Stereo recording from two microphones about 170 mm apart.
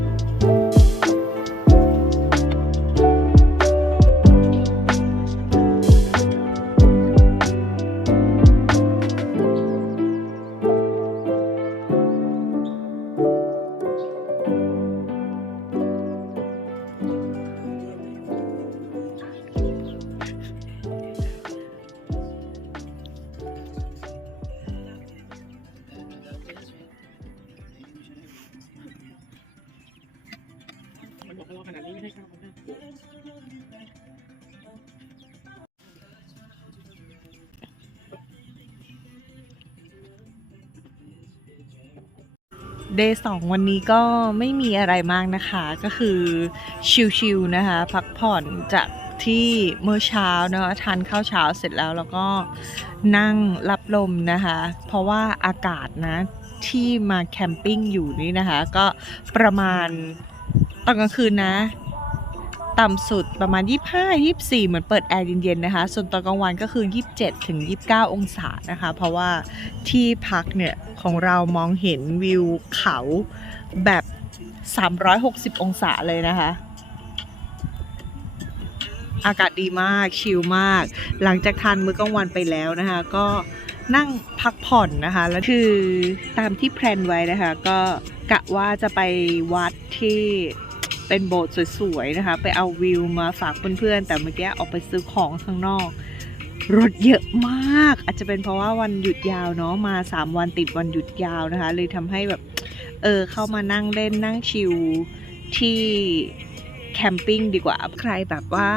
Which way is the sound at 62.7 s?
Centre (ahead or behind).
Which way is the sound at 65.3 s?
Centre (ahead or behind).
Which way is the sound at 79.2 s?
Centre (ahead or behind).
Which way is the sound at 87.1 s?
Centre (ahead or behind).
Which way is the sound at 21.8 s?
Centre (ahead or behind).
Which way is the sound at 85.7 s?
75° right (ahead or behind).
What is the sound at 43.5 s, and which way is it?
Speech, 5° right (ahead or behind).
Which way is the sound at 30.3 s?
80° left.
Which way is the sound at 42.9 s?
Centre (ahead or behind).